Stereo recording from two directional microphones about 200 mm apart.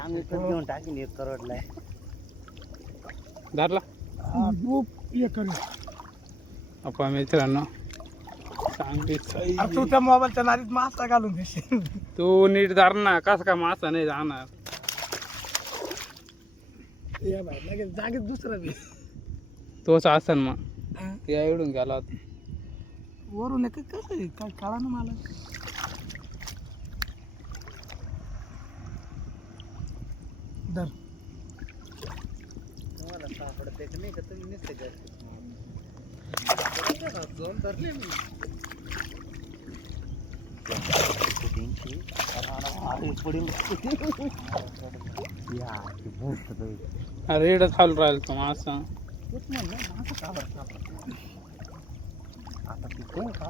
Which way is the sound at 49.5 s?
40° right (ahead or behind).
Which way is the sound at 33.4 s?
45° right (ahead or behind).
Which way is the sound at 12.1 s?
10° right (ahead or behind).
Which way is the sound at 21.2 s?
25° right (ahead or behind).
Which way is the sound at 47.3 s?
15° right (ahead or behind).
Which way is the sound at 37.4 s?
50° right (ahead or behind).